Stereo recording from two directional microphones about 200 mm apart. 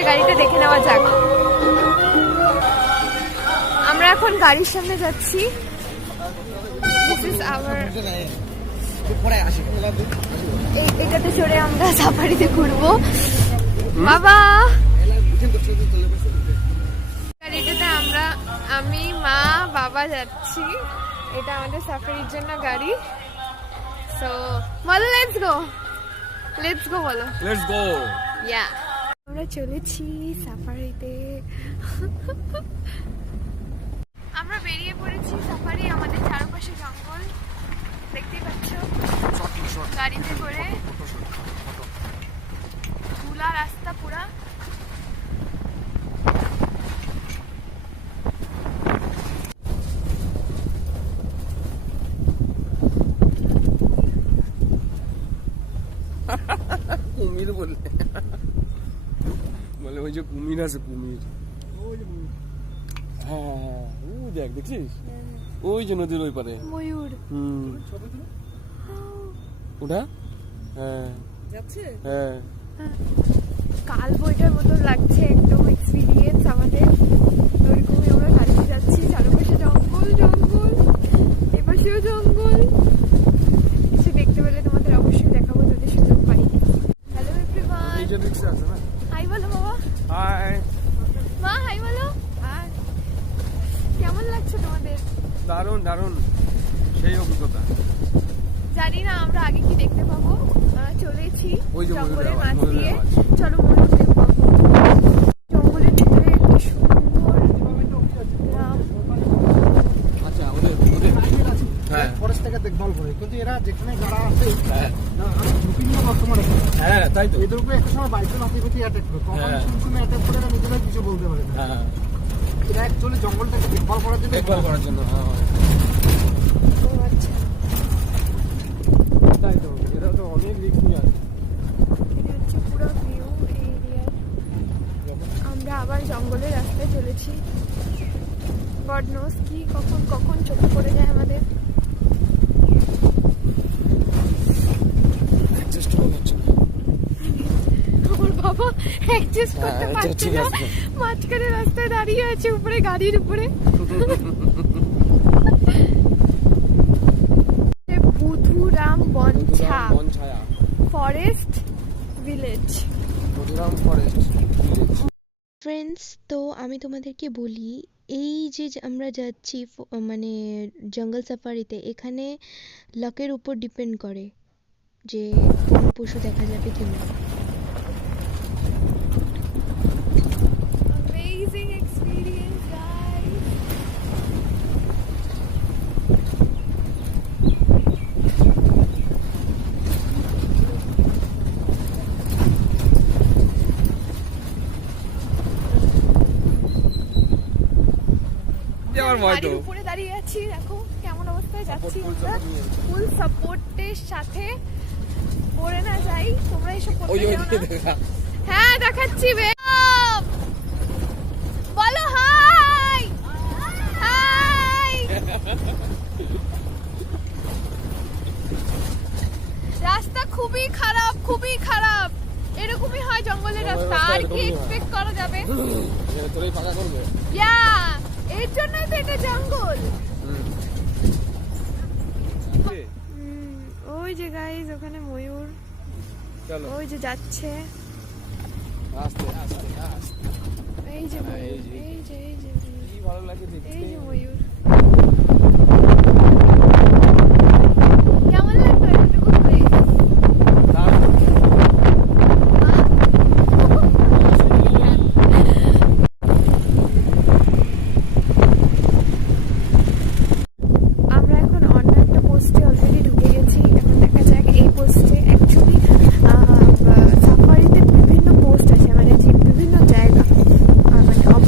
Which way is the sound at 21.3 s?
10° right (ahead or behind).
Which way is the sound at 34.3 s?
Centre (ahead or behind).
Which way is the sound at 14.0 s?
5° right (ahead or behind).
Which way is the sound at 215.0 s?
35° right (ahead or behind).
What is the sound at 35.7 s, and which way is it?
Speech, centre (ahead or behind).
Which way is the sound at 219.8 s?
Centre (ahead or behind).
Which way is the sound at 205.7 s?
10° left (ahead or behind).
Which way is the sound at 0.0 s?
10° left (ahead or behind).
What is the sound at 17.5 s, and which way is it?
Music, centre (ahead or behind).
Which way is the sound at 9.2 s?
50° right (ahead or behind).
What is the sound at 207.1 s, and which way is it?
Speech, 45° right (ahead or behind).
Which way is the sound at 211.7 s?
Centre (ahead or behind).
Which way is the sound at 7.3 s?
Centre (ahead or behind).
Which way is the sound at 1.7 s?
35° left (ahead or behind).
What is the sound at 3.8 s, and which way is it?
Speech, 10° left (ahead or behind).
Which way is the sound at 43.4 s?
Centre (ahead or behind).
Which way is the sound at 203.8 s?
Centre (ahead or behind).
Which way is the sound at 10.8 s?
15° left (ahead or behind).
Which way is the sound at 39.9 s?
Centre (ahead or behind).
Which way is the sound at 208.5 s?
Centre (ahead or behind).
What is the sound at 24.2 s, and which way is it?
Speech, 5° right (ahead or behind).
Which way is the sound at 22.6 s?
Centre (ahead or behind).